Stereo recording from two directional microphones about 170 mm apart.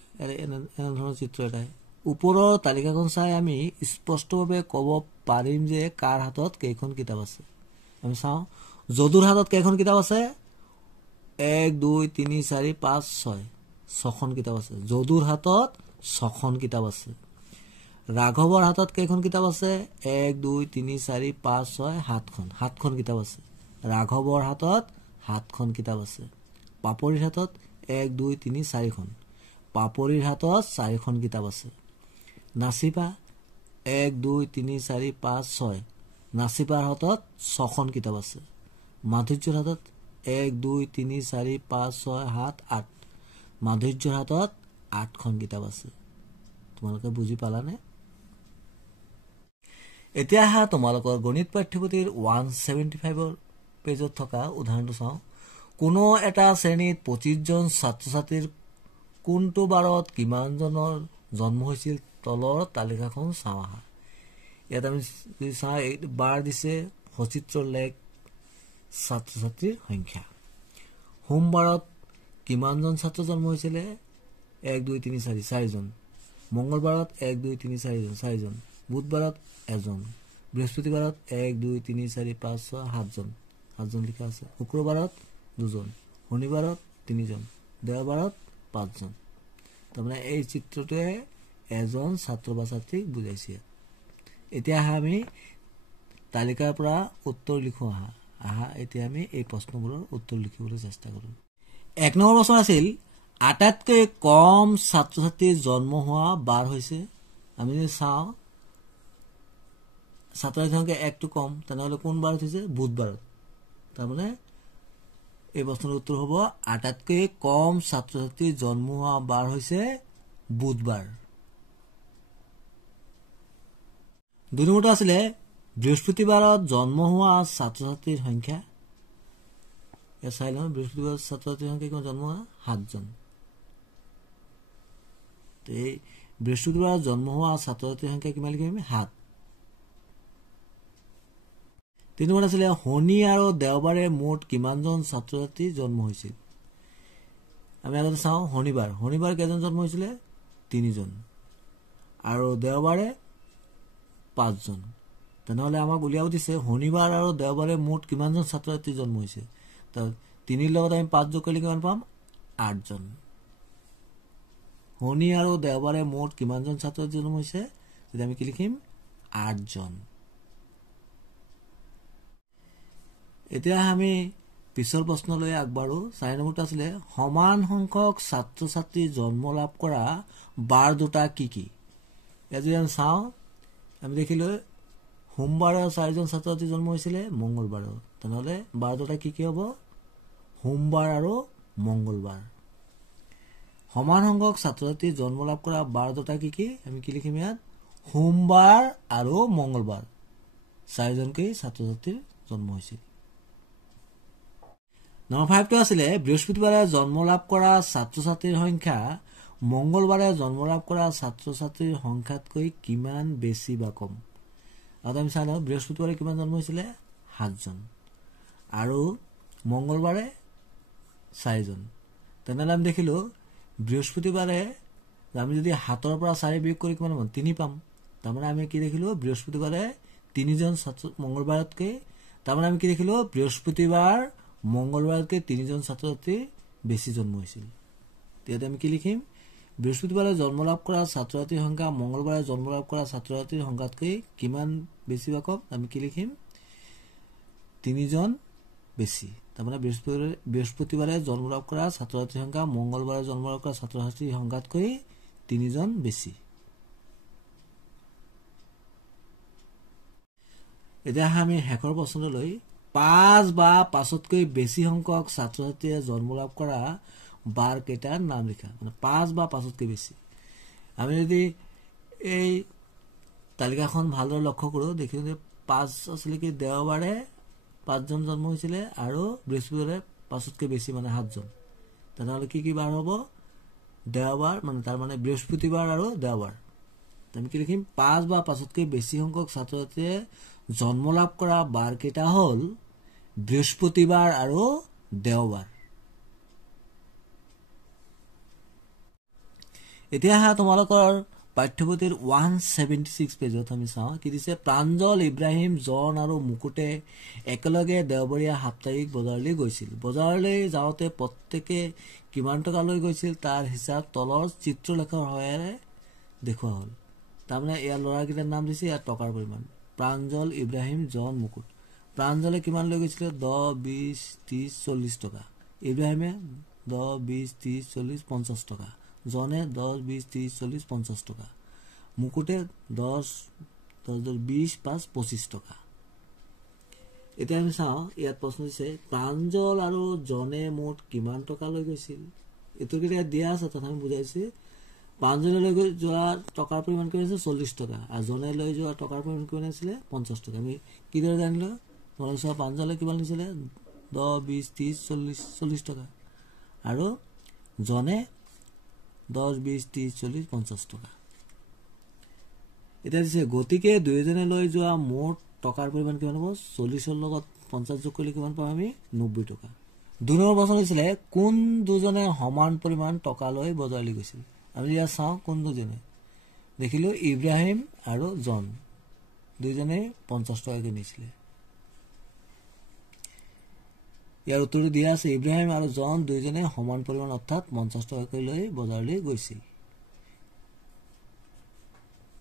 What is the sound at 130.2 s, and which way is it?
Speech, 40° right (ahead or behind).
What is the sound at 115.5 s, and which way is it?
Speech, 50° right (ahead or behind).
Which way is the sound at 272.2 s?
45° right (ahead or behind).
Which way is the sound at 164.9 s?
50° right (ahead or behind).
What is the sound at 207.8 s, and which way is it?
Speech, 50° right (ahead or behind).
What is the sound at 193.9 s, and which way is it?
A man's voice, 50° right (ahead or behind).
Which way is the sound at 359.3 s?
40° right (ahead or behind).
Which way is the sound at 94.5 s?
55° right (ahead or behind).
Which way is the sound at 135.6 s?
50° right (ahead or behind).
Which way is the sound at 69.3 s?
45° right (ahead or behind).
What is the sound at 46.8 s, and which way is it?
Speech, 40° right (ahead or behind).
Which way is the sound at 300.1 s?
50° right (ahead or behind).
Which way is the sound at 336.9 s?
40° right (ahead or behind).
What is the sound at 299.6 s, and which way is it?
Squish, 50° right (ahead or behind).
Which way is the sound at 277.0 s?
45° right (ahead or behind).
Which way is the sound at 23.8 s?
45° right (ahead or behind).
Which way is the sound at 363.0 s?
45° right (ahead or behind).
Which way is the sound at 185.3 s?
45° right (ahead or behind).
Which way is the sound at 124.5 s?
45° right (ahead or behind).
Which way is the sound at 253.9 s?
45° right (ahead or behind).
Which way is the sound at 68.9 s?
45° right (ahead or behind).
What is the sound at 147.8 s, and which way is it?
Speech, 45° right (ahead or behind).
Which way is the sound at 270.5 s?
40° right (ahead or behind).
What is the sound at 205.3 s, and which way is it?
A man's voice, 50° right (ahead or behind).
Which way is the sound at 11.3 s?
40° right (ahead or behind).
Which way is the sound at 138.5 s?
45° right (ahead or behind).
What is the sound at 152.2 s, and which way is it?
Speech, 45° right (ahead or behind).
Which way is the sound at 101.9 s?
40° right (ahead or behind).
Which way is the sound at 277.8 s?
45° right (ahead or behind).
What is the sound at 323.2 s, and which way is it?
Speech, 50° right (ahead or behind).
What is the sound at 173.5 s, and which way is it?
Speech, 50° right (ahead or behind).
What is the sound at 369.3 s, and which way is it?
Speech, 45° right (ahead or behind).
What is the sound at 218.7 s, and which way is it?
Speech, 50° right (ahead or behind).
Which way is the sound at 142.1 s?
45° right (ahead or behind).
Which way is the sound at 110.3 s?
40° right (ahead or behind).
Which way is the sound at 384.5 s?
50° right (ahead or behind).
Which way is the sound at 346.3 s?
40° right (ahead or behind).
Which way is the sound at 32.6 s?
45° right (ahead or behind).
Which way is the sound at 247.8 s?
45° right (ahead or behind).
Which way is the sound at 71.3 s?
40° right (ahead or behind).